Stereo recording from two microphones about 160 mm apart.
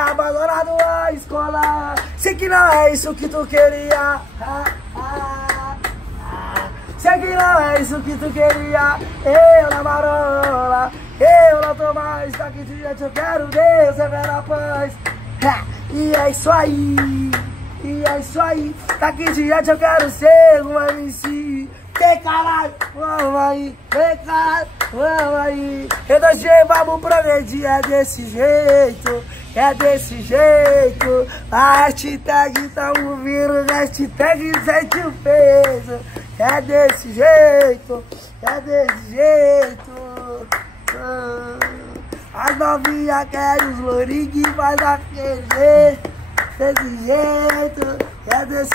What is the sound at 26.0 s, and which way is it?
Speech, 10° left (ahead or behind).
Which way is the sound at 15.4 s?
15° left (ahead or behind).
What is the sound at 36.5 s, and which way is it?
Speech, 10° right (ahead or behind).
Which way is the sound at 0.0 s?
15° left (ahead or behind).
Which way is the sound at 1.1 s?
Centre (ahead or behind).